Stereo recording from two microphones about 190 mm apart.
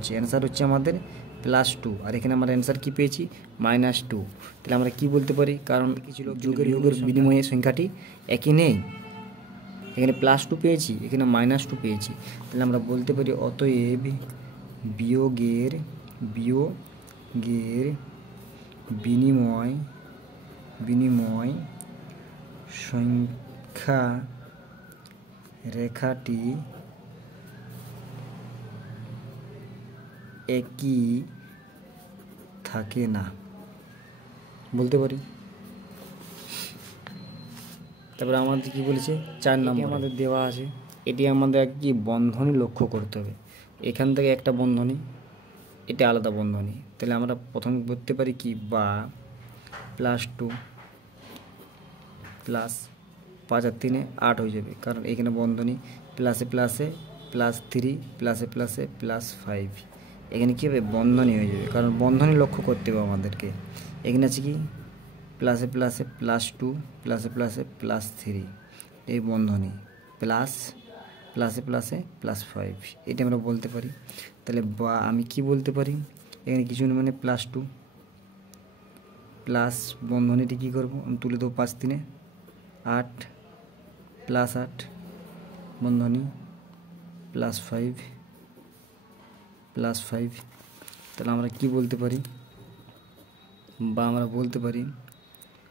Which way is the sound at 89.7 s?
60° right (ahead or behind).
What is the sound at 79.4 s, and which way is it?
Speech, 65° right (ahead or behind).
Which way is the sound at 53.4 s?
60° right (ahead or behind).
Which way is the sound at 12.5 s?
65° right (ahead or behind).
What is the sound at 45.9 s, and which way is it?
A man's voice, 55° right (ahead or behind).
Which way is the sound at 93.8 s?
50° right (ahead or behind).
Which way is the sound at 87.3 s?
60° right (ahead or behind).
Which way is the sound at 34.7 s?
40° right (ahead or behind).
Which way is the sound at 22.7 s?
65° right (ahead or behind).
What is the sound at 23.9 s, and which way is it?
A man's voice, 65° right (ahead or behind).